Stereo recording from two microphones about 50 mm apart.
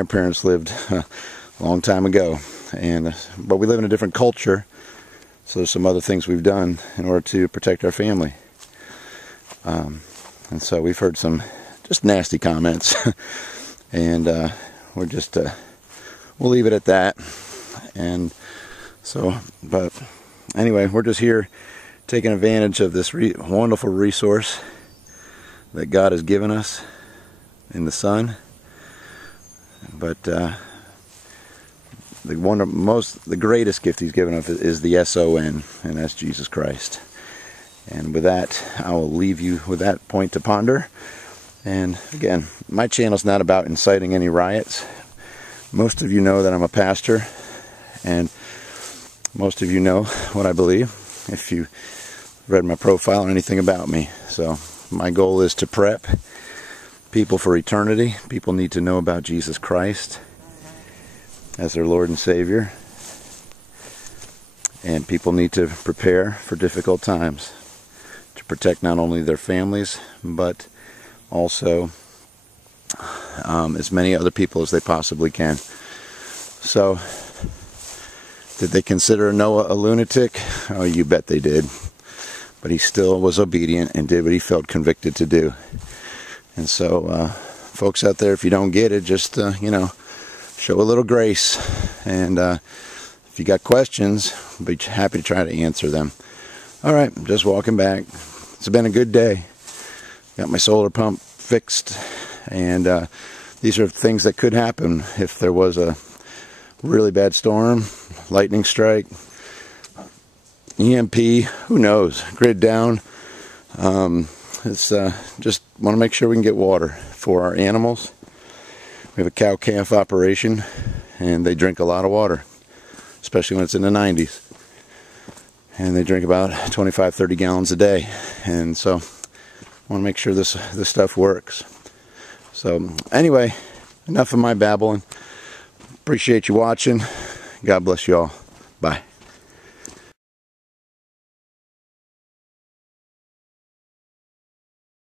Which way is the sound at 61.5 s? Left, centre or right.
Left.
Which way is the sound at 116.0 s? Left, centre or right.
Left.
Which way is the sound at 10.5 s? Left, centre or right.
Left.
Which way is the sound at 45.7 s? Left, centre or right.
Left.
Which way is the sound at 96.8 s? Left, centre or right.
Left.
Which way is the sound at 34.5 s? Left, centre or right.
Left.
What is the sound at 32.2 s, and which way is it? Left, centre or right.
Speech, left.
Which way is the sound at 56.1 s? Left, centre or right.
Left.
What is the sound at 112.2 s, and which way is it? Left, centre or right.
Speech, centre.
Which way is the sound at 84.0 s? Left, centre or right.
Left.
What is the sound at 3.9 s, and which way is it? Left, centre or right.
Speech, left.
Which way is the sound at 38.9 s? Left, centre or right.
Left.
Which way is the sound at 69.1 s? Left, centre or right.
Centre.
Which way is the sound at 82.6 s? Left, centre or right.
Left.